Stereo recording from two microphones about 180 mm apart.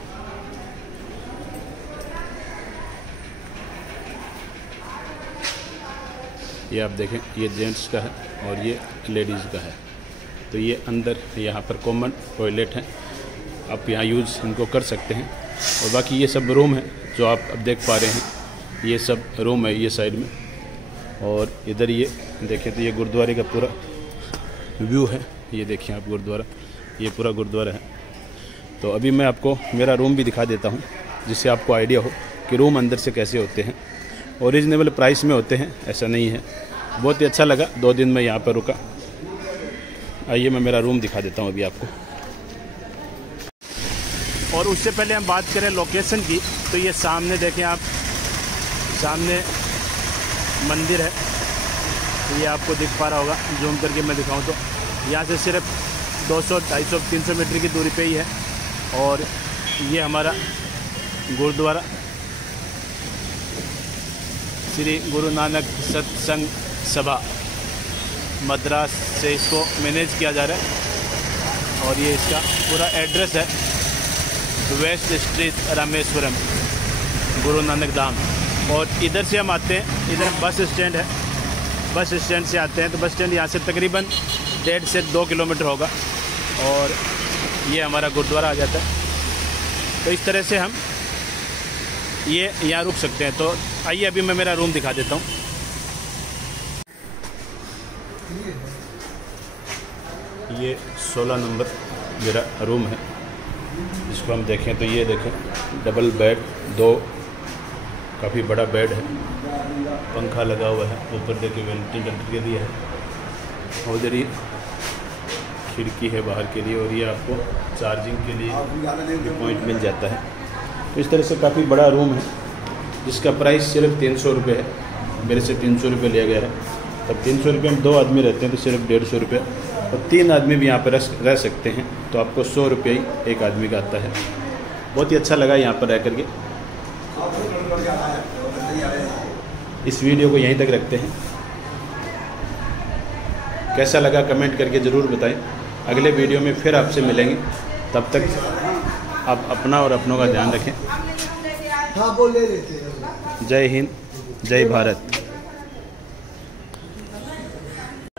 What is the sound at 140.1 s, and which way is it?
Speech, 10° right (ahead or behind).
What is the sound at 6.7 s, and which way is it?
Speech, 10° right (ahead or behind).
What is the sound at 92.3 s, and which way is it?
Speech, centre (ahead or behind).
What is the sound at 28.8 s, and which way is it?
Speech, 5° left (ahead or behind).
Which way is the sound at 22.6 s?
Centre (ahead or behind).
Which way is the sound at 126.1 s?
5° right (ahead or behind).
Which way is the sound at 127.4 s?
5° right (ahead or behind).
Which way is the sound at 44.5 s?
15° right (ahead or behind).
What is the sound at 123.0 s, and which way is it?
Speech, centre (ahead or behind).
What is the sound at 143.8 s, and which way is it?
A man's voice, centre (ahead or behind).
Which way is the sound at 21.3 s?
5° right (ahead or behind).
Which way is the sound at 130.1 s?
10° left (ahead or behind).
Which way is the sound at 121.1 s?
20° right (ahead or behind).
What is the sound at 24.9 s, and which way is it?
Speech, 5° right (ahead or behind).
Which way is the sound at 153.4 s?
10° right (ahead or behind).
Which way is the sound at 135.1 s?
5° right (ahead or behind).